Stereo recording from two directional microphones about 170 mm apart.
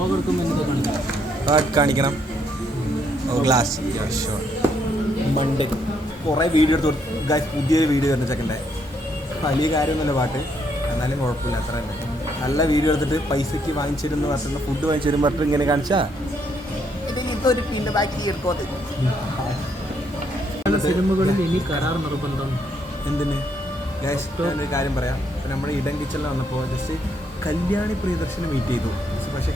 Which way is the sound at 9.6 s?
20° left (ahead or behind).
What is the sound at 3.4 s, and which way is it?
Speech, 20° right (ahead or behind).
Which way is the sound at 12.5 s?
20° left (ahead or behind).